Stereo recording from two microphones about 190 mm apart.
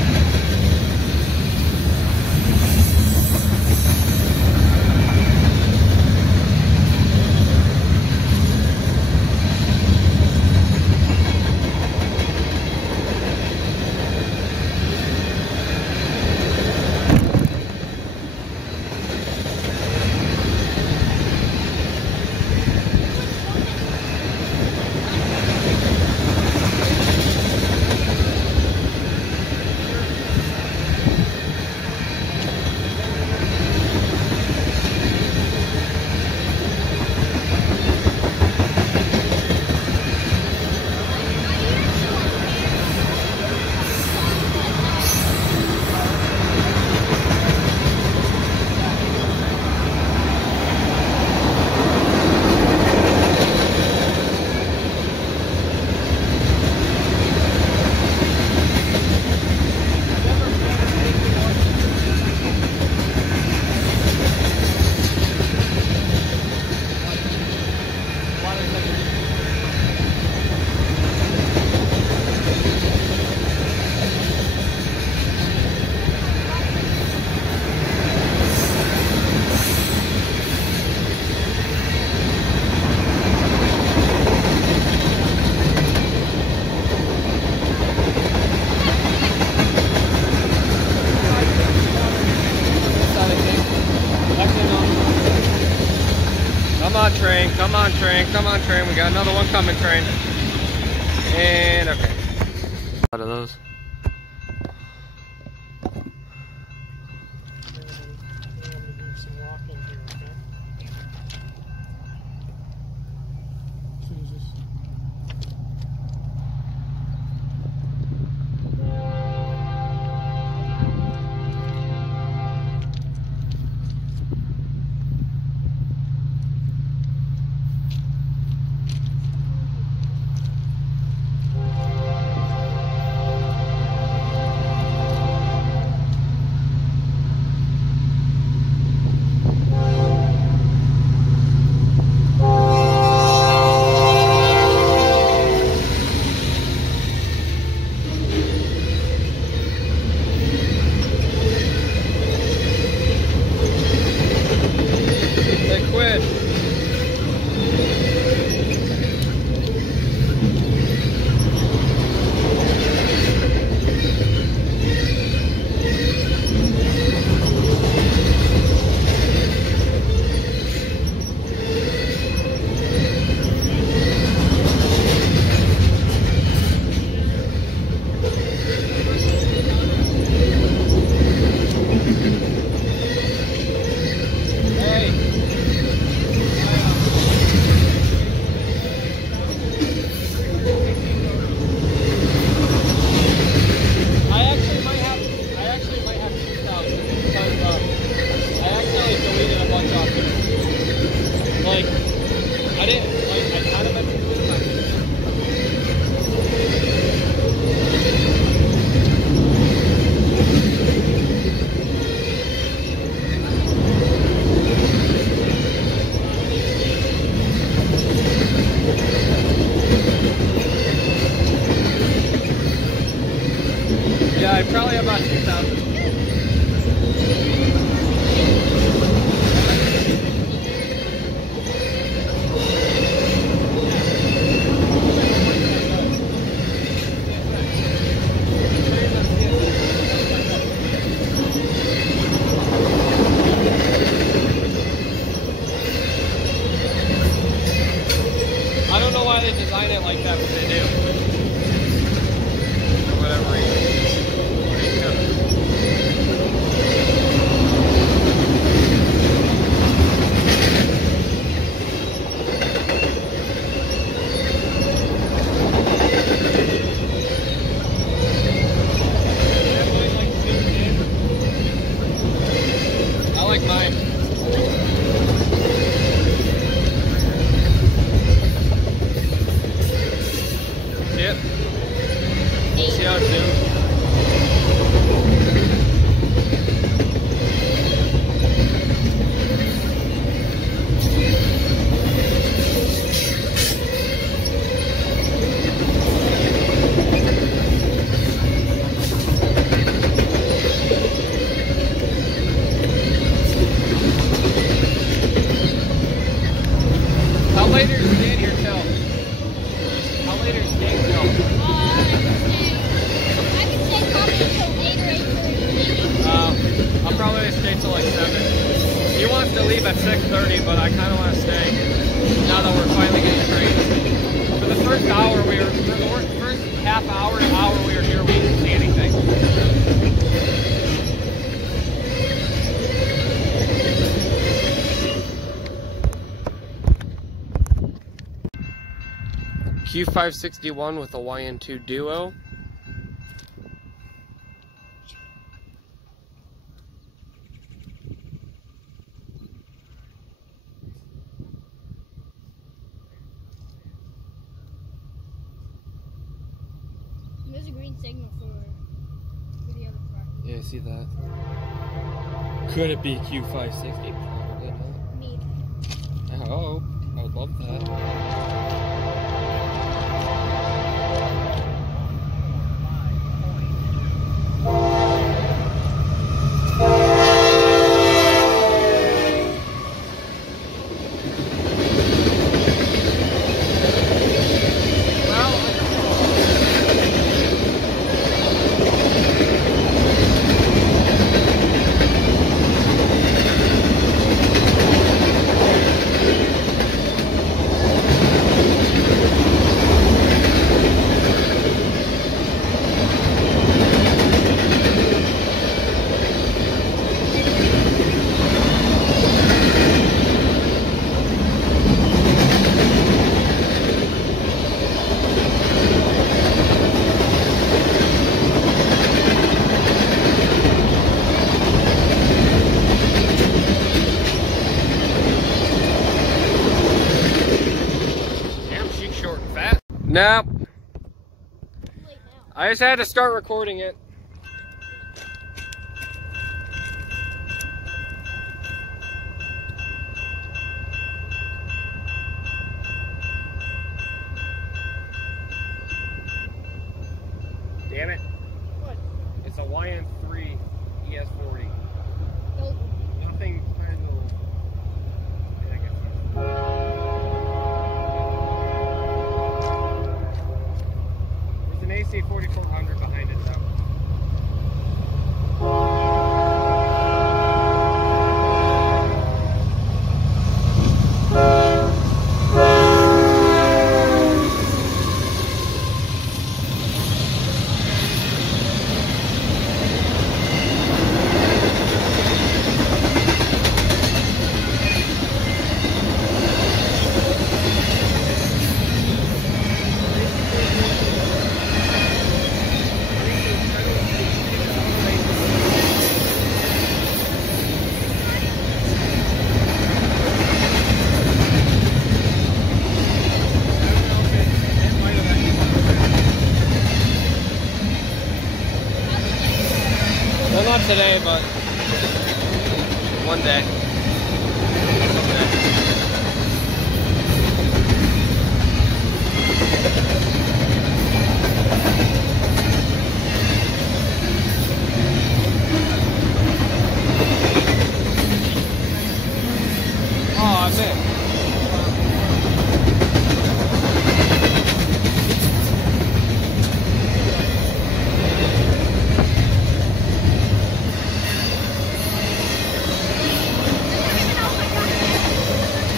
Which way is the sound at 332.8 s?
55° left (ahead or behind).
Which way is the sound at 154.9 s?
55° left (ahead or behind).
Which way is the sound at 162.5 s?
50° left (ahead or behind).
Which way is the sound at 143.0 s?
15° left (ahead or behind).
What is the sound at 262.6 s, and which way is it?
Train, 55° left (ahead or behind).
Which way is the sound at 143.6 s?
20° left (ahead or behind).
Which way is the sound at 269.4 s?
55° left (ahead or behind).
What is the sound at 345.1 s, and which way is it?
Music, 45° left (ahead or behind).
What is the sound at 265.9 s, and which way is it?
Train, 50° left (ahead or behind).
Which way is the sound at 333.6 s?
55° left (ahead or behind).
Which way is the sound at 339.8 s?
20° right (ahead or behind).